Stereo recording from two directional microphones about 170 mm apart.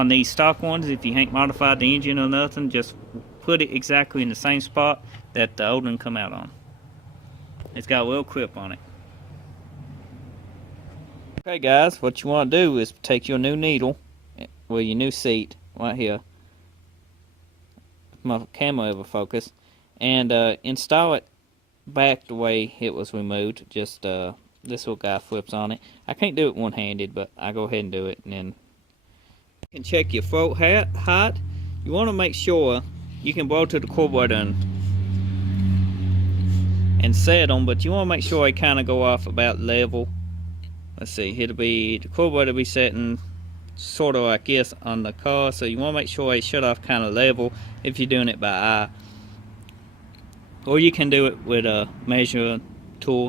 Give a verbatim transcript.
On these stock ones, if you ain't modified the engine or nothing, just put it exactly in the same spot that the old one come out on. It's got a little clip on it. Okay guys, what you want to do is take your new needle, well your new seat, right here, my camera over focus, and uh, install it back the way it was removed. Just uh, this little guy flips on it. I can't do it one-handed, but I go ahead and do it. And then you can check your float height. You want to make sure you can blow to the carburetor and, and set them, but you want to make sure they kind of go off about level. Let's see, it'll be the carburetor will be setting sort of like this on the car, so you want to make sure they shut off kind of level if you're doing it by eye. Or you can do it with a measuring tool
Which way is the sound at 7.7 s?
20° right (ahead or behind).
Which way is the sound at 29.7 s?
30° right (ahead or behind).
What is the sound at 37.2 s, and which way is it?
Speech, 35° right (ahead or behind).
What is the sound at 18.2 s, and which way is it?
Speech, 30° right (ahead or behind).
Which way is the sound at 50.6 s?
35° right (ahead or behind).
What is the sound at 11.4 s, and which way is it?
Speech, 25° right (ahead or behind).